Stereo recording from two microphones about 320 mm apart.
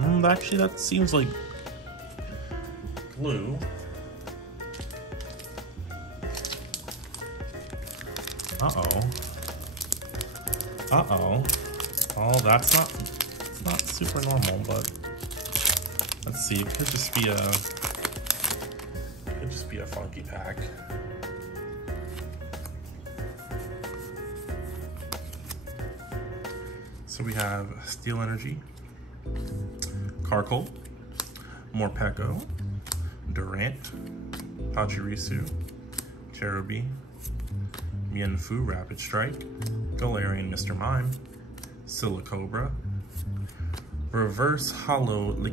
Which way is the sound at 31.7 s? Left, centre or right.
Centre.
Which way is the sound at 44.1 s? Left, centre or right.
Centre.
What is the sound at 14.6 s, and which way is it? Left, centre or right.
Speech, centre.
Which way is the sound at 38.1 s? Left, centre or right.
Centre.